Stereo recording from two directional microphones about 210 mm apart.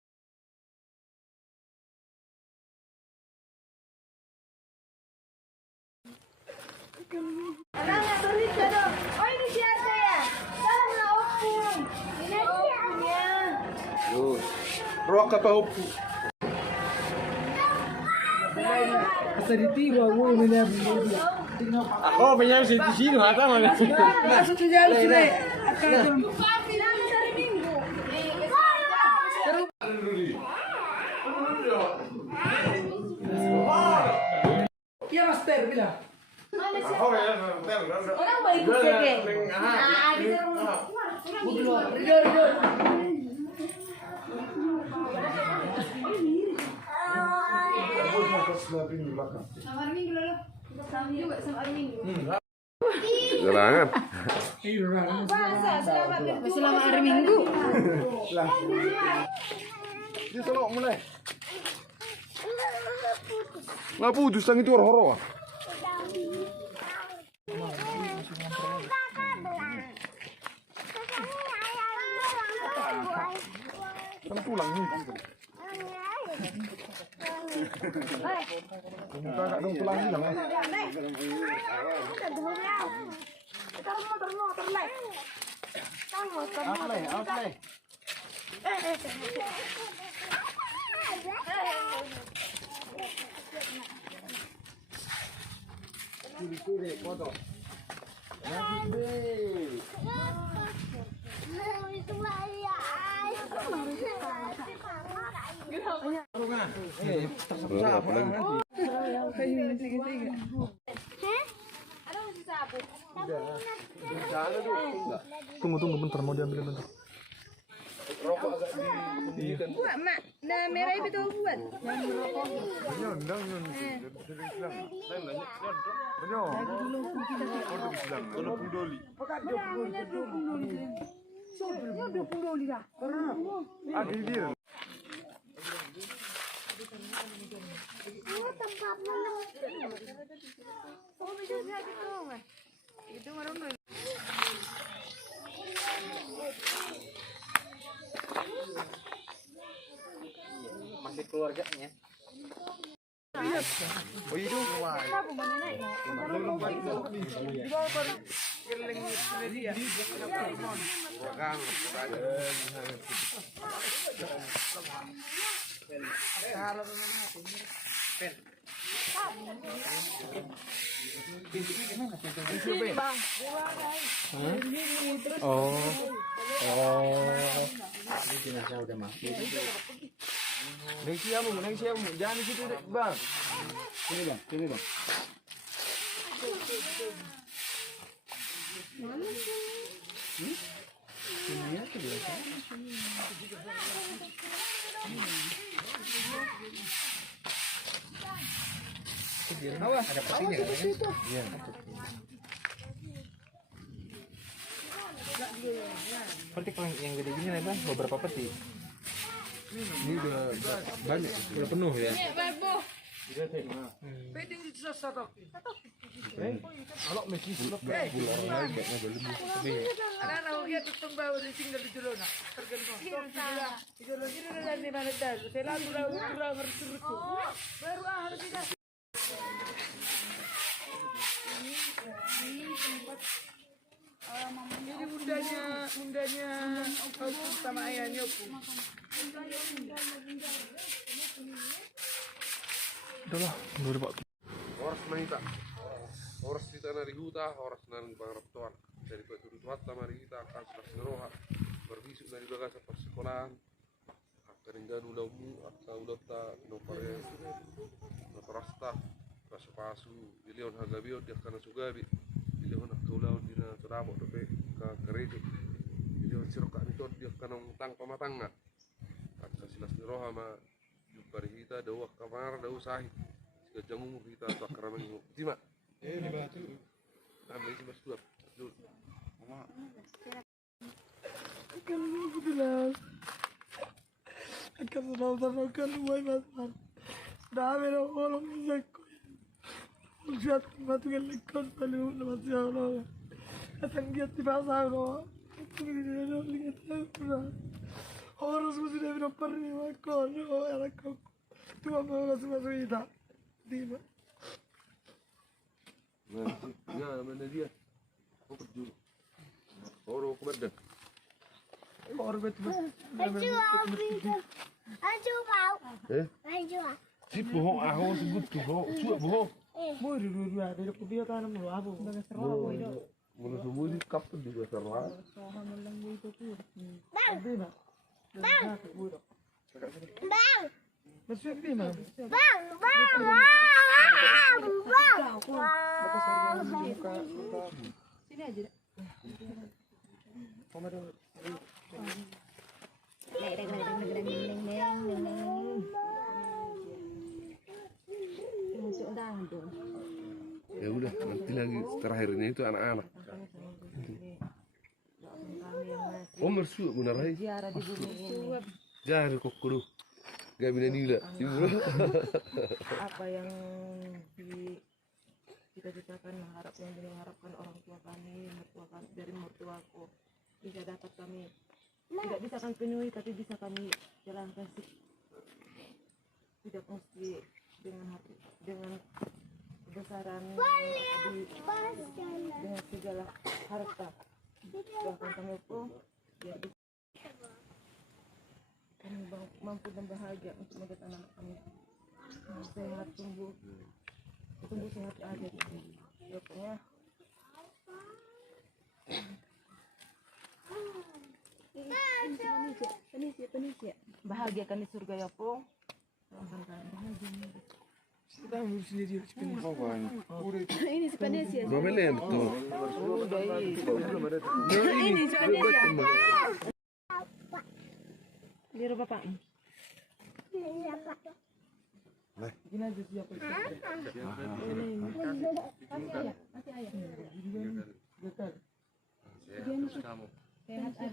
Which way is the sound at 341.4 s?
Centre (ahead or behind).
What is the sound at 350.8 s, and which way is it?
Speech, 40° left (ahead or behind).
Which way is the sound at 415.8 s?
10° right (ahead or behind).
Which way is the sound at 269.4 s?
Centre (ahead or behind).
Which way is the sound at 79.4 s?
15° right (ahead or behind).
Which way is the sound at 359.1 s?
45° left (ahead or behind).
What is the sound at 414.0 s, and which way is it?
Speech, 5° right (ahead or behind).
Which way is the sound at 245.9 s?
35° right (ahead or behind).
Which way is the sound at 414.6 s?
45° left (ahead or behind).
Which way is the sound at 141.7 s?
Centre (ahead or behind).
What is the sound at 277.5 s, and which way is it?
Speech, 5° left (ahead or behind).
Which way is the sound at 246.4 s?
10° right (ahead or behind).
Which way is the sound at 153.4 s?
Centre (ahead or behind).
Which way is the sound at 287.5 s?
10° right (ahead or behind).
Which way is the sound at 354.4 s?
10° left (ahead or behind).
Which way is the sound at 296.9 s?
5° right (ahead or behind).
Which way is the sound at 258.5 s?
Centre (ahead or behind).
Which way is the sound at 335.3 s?
15° left (ahead or behind).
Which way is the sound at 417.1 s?
20° left (ahead or behind).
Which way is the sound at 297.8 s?
5° right (ahead or behind).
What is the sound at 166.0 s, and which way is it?
Speech, 5° left (ahead or behind).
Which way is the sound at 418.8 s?
35° left (ahead or behind).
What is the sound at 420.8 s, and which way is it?
Speech, 15° left (ahead or behind).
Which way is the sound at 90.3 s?
5° right (ahead or behind).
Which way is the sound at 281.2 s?
5° right (ahead or behind).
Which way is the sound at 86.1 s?
Centre (ahead or behind).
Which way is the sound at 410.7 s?
40° left (ahead or behind).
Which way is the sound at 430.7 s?
10° left (ahead or behind).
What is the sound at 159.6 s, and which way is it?
Speech, centre (ahead or behind).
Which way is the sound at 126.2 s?
10° right (ahead or behind).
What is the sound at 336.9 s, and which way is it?
Speech, 5° right (ahead or behind).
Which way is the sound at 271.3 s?
5° right (ahead or behind).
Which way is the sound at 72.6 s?
Centre (ahead or behind).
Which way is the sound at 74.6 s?
5° right (ahead or behind).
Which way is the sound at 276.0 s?
35° right (ahead or behind).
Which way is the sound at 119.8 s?
45° left (ahead or behind).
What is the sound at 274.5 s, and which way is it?
A man's voice, 25° right (ahead or behind).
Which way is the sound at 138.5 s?
35° right (ahead or behind).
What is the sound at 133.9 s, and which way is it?
Speech, 10° right (ahead or behind).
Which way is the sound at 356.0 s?
45° left (ahead or behind).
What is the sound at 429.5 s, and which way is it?
Speech, centre (ahead or behind).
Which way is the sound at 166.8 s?
15° left (ahead or behind).